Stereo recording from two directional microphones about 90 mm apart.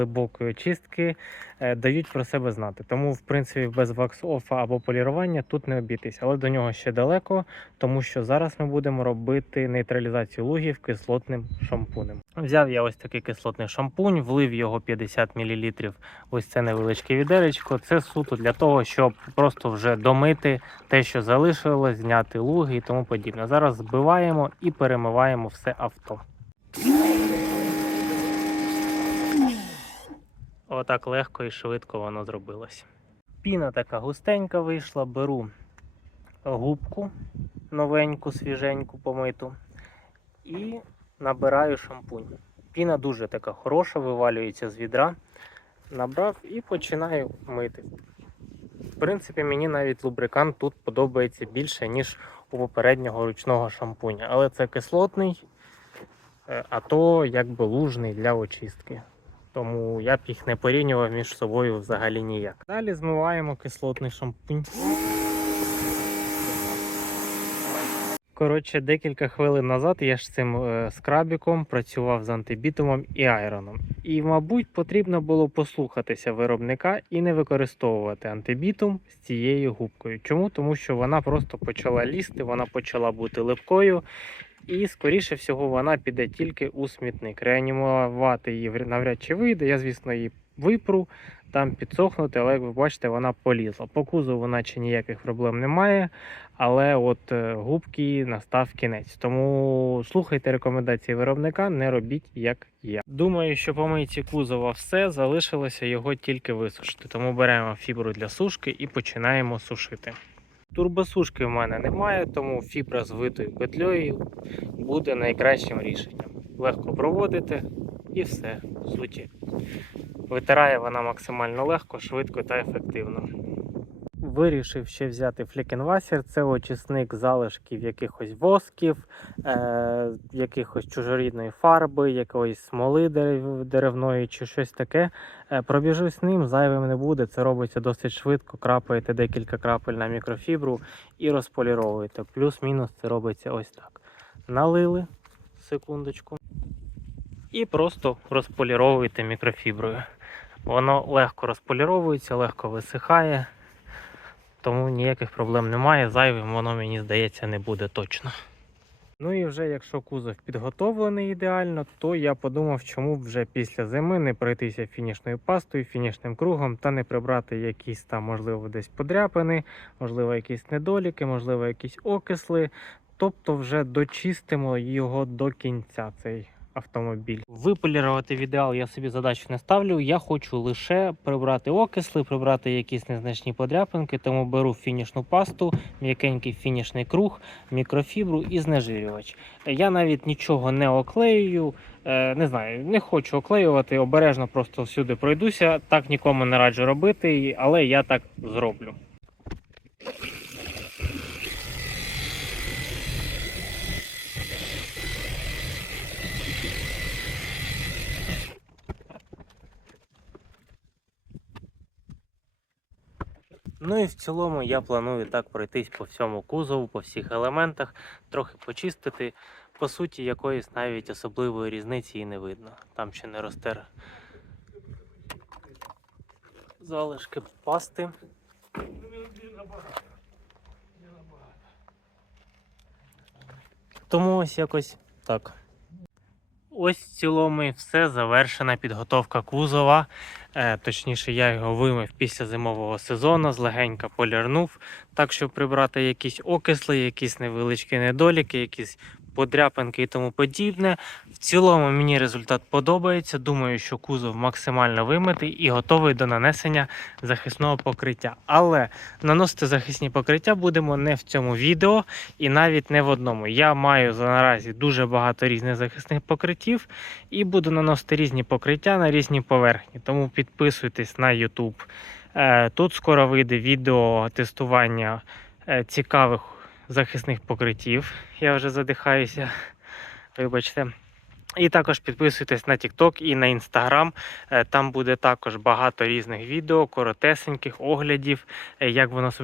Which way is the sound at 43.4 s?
20° left (ahead or behind).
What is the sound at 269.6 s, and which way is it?
Speech, 30° right (ahead or behind).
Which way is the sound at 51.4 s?
60° left (ahead or behind).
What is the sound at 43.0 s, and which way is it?
Speech, 45° left (ahead or behind).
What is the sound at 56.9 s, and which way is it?
Speech, 65° left (ahead or behind).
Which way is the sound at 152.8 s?
25° right (ahead or behind).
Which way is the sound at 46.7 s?
65° left (ahead or behind).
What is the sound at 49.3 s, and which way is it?
Speech, 35° left (ahead or behind).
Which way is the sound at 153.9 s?
30° right (ahead or behind).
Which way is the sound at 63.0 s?
40° right (ahead or behind).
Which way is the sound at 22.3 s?
5° right (ahead or behind).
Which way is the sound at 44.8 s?
30° left (ahead or behind).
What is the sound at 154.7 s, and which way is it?
Speech, 20° right (ahead or behind).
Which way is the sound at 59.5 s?
40° left (ahead or behind).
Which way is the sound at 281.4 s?
35° right (ahead or behind).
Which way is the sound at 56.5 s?
45° left (ahead or behind).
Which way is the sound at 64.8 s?
65° right (ahead or behind).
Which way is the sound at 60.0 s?
50° left (ahead or behind).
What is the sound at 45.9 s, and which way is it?
Speech, 45° left (ahead or behind).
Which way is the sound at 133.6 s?
15° right (ahead or behind).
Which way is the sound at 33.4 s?
30° left (ahead or behind).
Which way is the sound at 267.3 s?
35° right (ahead or behind).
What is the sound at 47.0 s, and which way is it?
Speech, 45° left (ahead or behind).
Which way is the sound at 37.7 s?
20° left (ahead or behind).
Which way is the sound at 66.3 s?
55° right (ahead or behind).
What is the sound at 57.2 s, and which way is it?
Speech, 45° left (ahead or behind).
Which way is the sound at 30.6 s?
5° right (ahead or behind).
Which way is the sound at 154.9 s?
35° right (ahead or behind).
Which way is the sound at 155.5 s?
40° right (ahead or behind).